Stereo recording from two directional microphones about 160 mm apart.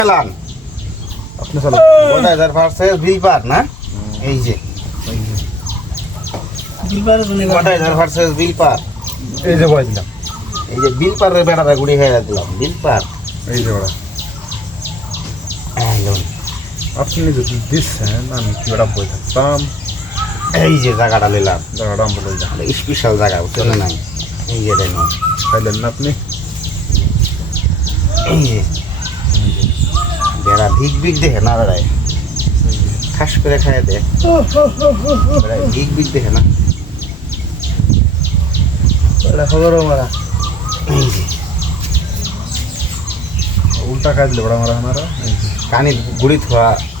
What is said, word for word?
চালান আপনি চালান গোটাদার ভার্সেস বিলপার না এই যে বিলপার গোটাদার ভার্সেস বিলপার এই যে বয় দিলাম এই যে বিলপারের বেড়াটা গুড়ি হয়ে দিলাম বিলপার এই যে ওরা হ্যালো আপনি যদি দিচ্ছেন আমি কি ওরা বই থাকতাম এই যে জায়গাটা নিলাম জায়গাটা আমরা লইলাম স্পেশাল জায়গা বুঝলেন নাই এই যে দেখুন খাইলেন না আপনি এই যে বেড়া ভিক ভিক দেখে না বেড়ায় খাস করে খাইয়ে দেয় বেড়ায় ভিক ভিক দেখে না বেড়া খবর মারা এই যে উল্টা খাই দিলে বেড়া মারা মারা কানি গুড়ি থোয়া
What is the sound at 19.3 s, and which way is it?
Speech, 15° left (ahead or behind).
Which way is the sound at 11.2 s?
15° left (ahead or behind).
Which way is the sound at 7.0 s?
40° left (ahead or behind).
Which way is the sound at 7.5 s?
15° left (ahead or behind).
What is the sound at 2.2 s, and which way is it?
Speech, 15° left (ahead or behind).